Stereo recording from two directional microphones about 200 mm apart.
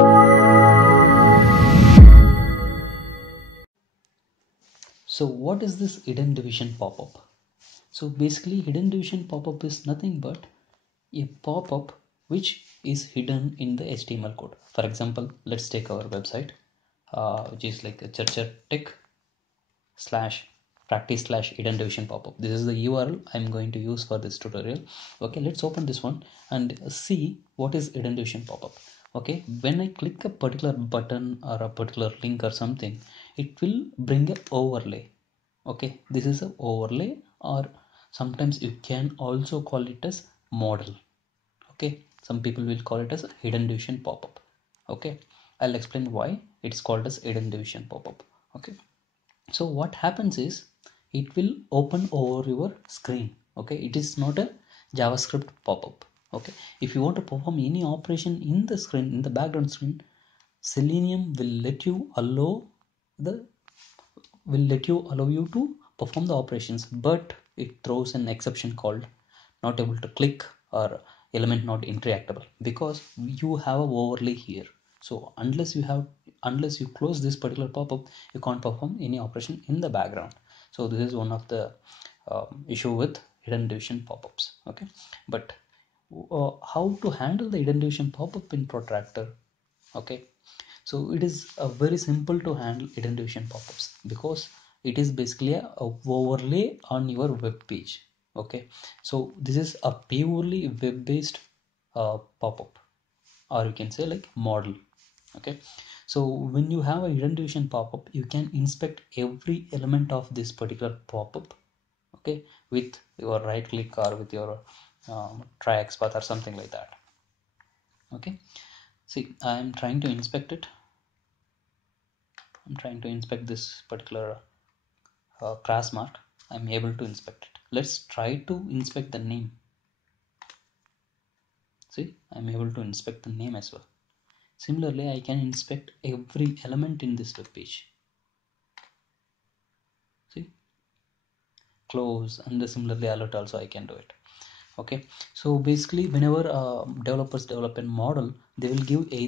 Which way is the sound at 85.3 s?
20° left (ahead or behind).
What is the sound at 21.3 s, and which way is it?
Speech, 25° left (ahead or behind).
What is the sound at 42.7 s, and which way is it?
Speech, 25° left (ahead or behind).